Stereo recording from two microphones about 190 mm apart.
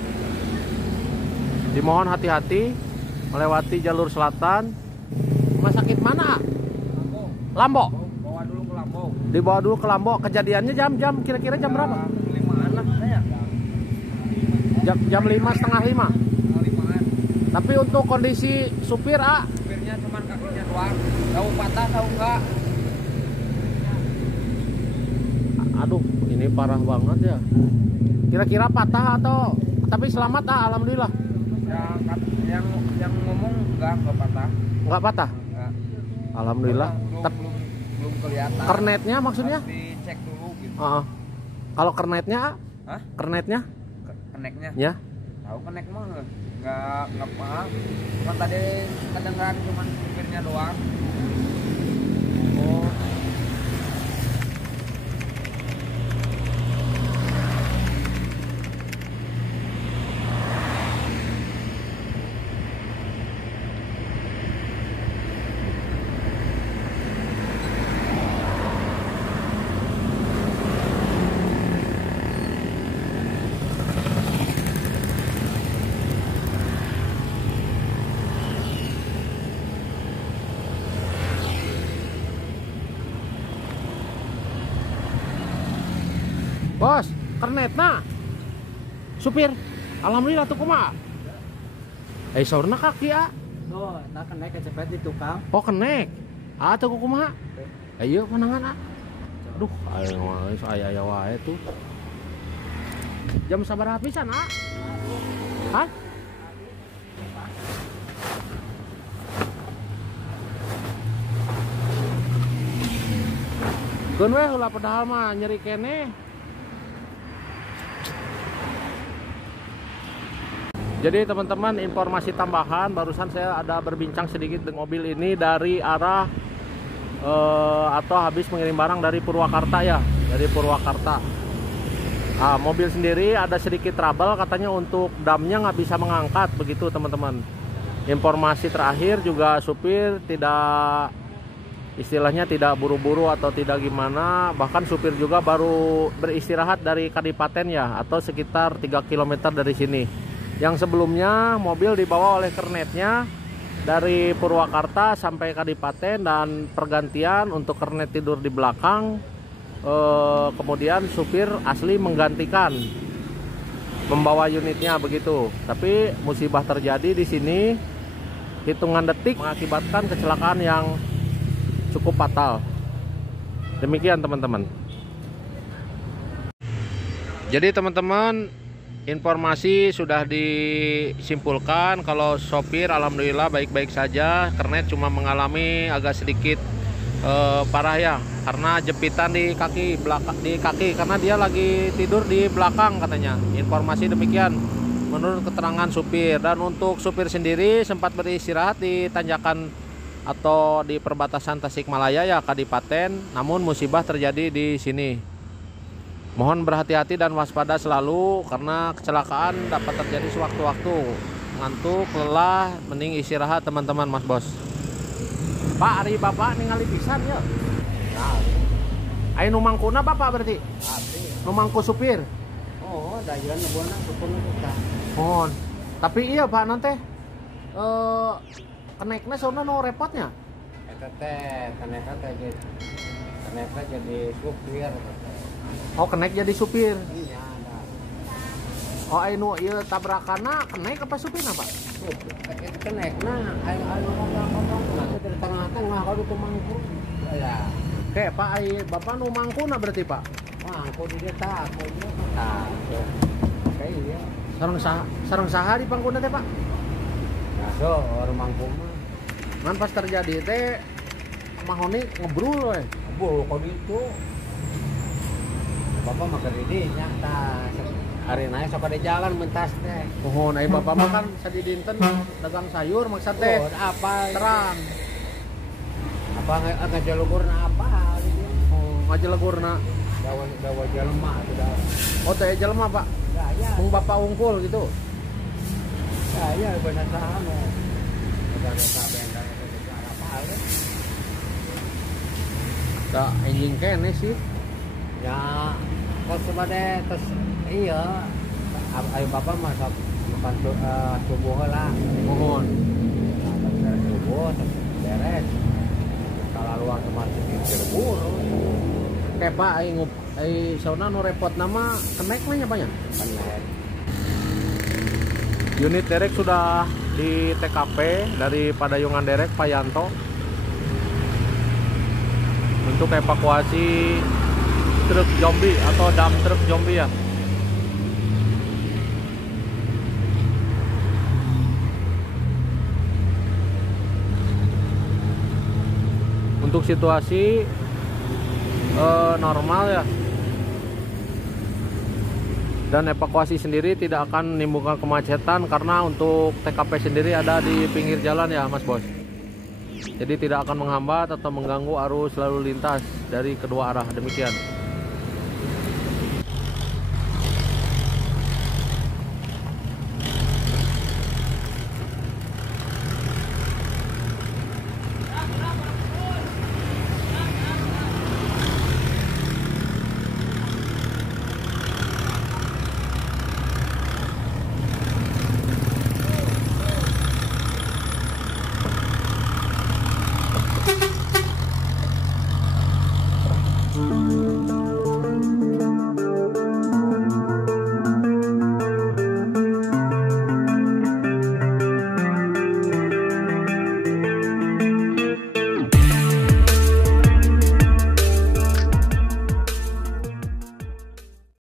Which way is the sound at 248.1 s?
15° left (ahead or behind).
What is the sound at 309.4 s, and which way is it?
Speech, 25° left (ahead or behind).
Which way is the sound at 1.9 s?
5° left (ahead or behind).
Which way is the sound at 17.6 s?
20° left (ahead or behind).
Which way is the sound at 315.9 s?
15° left (ahead or behind).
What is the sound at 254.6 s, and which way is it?
Speech, 25° left (ahead or behind).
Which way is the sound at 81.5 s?
50° left (ahead or behind).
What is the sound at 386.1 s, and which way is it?
Music, centre (ahead or behind).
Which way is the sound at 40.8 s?
20° left (ahead or behind).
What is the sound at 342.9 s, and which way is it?
Speech, 10° left (ahead or behind).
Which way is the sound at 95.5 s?
50° left (ahead or behind).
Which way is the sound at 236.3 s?
15° left (ahead or behind).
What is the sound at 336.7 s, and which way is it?
Speech, centre (ahead or behind).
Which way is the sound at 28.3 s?
15° left (ahead or behind).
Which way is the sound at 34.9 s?
15° left (ahead or behind).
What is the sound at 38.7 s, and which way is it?
Speech, 20° left (ahead or behind).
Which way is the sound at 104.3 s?
Centre (ahead or behind).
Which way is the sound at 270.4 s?
20° left (ahead or behind).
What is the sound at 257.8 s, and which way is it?
Speech, 15° left (ahead or behind).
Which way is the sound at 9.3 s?
15° left (ahead or behind).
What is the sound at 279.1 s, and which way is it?
Speech, 20° left (ahead or behind).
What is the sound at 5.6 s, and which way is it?
Speech, 25° left (ahead or behind).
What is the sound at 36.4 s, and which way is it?
A man's voice, 15° left (ahead or behind).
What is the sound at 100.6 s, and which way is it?
Speech, 55° left (ahead or behind).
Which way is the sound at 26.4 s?
Centre (ahead or behind).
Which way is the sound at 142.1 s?
10° left (ahead or behind).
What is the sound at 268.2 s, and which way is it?
Speech, 5° left (ahead or behind).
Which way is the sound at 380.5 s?
15° left (ahead or behind).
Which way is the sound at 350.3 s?
Centre (ahead or behind).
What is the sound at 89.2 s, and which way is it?
Speech, 30° left (ahead or behind).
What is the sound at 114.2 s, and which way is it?
Speech, 30° left (ahead or behind).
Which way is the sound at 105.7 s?
25° left (ahead or behind).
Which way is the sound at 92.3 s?
45° left (ahead or behind).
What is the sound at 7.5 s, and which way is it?
Speech, 5° left (ahead or behind).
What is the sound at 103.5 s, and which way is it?
Speech, 60° left (ahead or behind).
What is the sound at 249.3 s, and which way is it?
Speech, centre (ahead or behind).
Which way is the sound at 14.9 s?
20° left (ahead or behind).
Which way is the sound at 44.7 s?
15° left (ahead or behind).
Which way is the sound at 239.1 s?
15° left (ahead or behind).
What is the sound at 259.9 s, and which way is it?
Speech, 15° left (ahead or behind).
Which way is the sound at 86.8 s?
20° left (ahead or behind).